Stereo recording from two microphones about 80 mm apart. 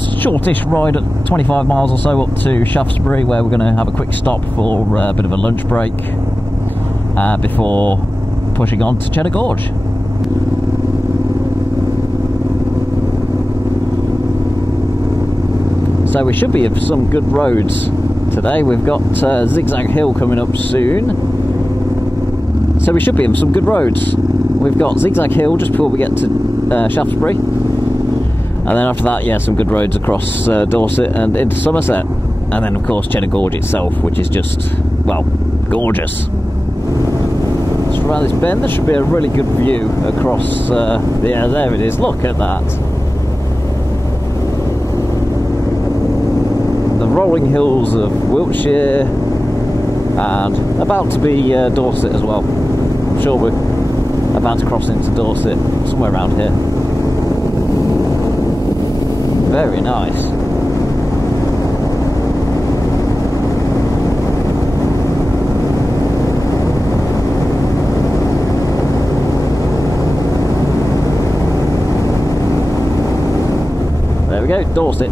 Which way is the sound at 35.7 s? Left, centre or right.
Left.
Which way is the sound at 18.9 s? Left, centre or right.
Centre.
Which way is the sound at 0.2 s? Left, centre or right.
Left.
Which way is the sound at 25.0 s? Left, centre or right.
Left.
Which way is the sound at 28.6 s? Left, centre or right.
Left.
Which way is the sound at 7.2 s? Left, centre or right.
Centre.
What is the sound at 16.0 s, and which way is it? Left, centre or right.
Speech, left.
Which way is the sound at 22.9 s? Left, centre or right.
Left.